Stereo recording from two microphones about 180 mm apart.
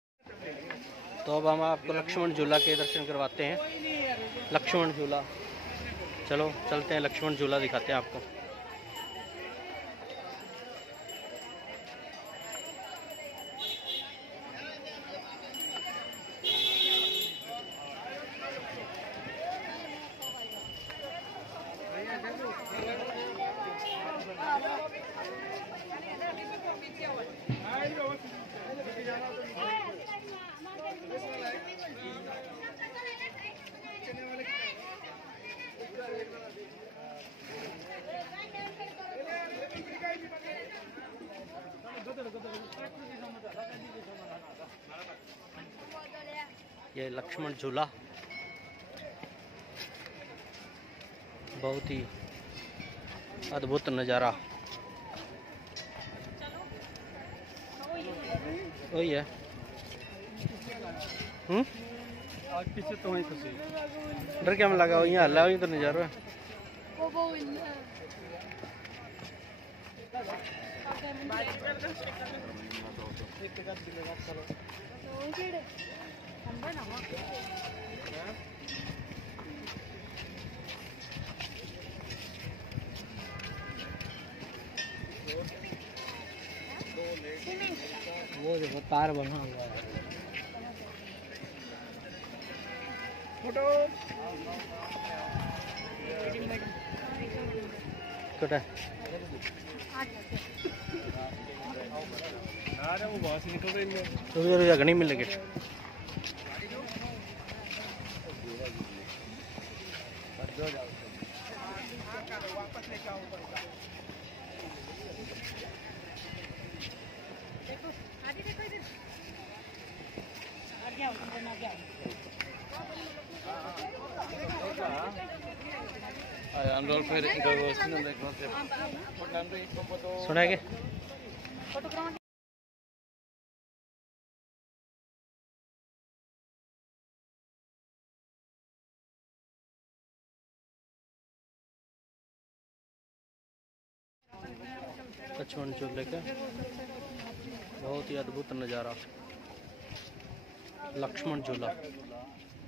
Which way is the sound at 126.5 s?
75° right (ahead or behind).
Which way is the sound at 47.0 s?
Centre (ahead or behind).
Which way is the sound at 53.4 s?
Centre (ahead or behind).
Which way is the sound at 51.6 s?
Centre (ahead or behind).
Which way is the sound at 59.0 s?
5° right (ahead or behind).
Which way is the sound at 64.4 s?
10° right (ahead or behind).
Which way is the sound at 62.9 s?
15° left (ahead or behind).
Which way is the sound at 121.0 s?
40° left (ahead or behind).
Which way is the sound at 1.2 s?
Centre (ahead or behind).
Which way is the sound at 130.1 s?
5° left (ahead or behind).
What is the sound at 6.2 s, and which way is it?
Speech, centre (ahead or behind).